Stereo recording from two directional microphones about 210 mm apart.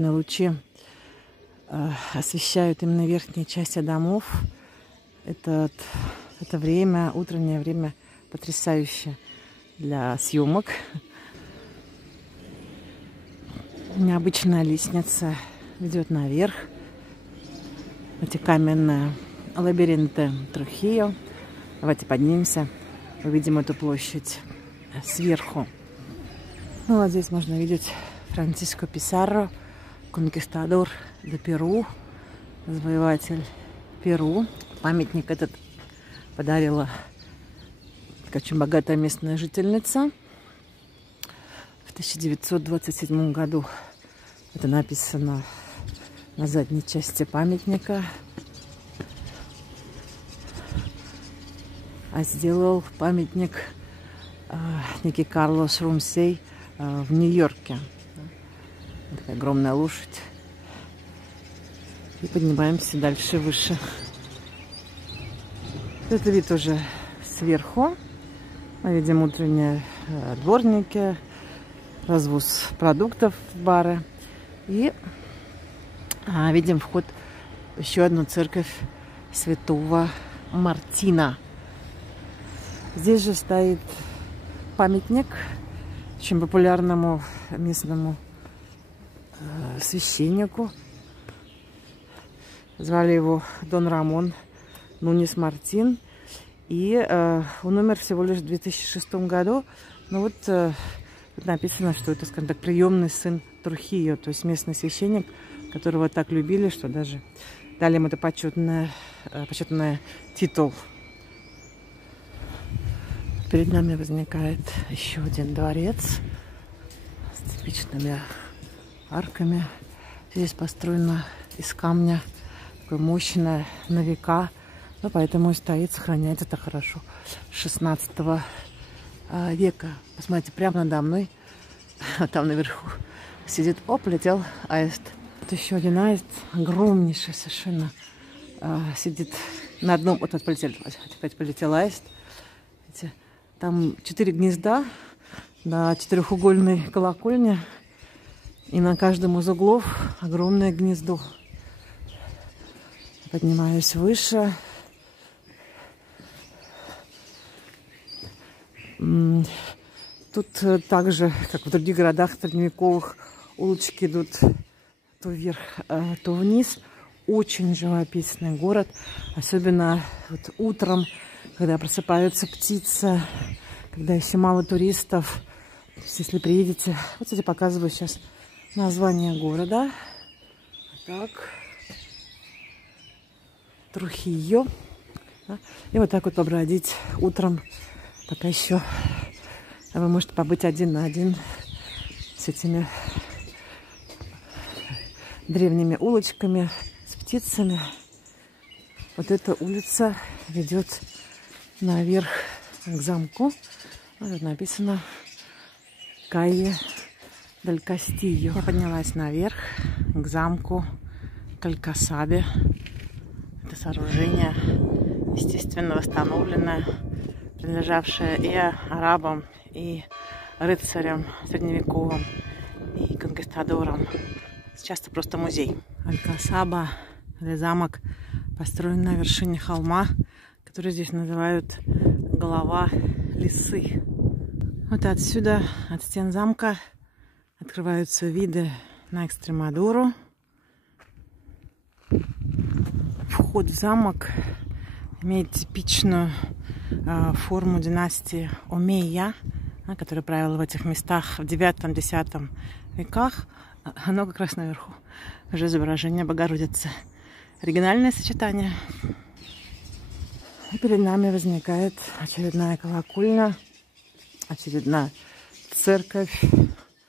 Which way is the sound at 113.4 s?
5° right (ahead or behind).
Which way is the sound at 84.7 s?
15° right (ahead or behind).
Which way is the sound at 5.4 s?
5° left (ahead or behind).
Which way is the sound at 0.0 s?
Centre (ahead or behind).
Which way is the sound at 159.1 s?
25° left (ahead or behind).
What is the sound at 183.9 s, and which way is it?
Speech, centre (ahead or behind).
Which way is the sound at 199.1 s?
10° left (ahead or behind).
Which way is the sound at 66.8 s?
5° right (ahead or behind).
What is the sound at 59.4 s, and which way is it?
Speech, centre (ahead or behind).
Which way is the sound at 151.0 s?
15° left (ahead or behind).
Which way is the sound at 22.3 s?
10° left (ahead or behind).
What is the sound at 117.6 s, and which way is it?
Speech, 5° left (ahead or behind).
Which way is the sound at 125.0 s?
20° right (ahead or behind).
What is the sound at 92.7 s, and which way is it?
Speech, 5° left (ahead or behind).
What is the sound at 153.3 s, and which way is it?
Speech, 20° left (ahead or behind).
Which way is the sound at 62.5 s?
10° right (ahead or behind).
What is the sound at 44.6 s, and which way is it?
Speech, 15° left (ahead or behind).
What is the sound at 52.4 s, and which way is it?
Speech, 5° right (ahead or behind).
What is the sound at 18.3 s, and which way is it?
Speech, centre (ahead or behind).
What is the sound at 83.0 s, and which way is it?
Speech, 10° right (ahead or behind).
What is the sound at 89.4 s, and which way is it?
Speech, 10° left (ahead or behind).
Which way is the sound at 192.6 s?
15° left (ahead or behind).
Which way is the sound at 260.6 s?
10° left (ahead or behind).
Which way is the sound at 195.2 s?
5° left (ahead or behind).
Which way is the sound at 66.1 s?
5° right (ahead or behind).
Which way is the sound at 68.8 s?
10° right (ahead or behind).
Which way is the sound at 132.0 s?
Centre (ahead or behind).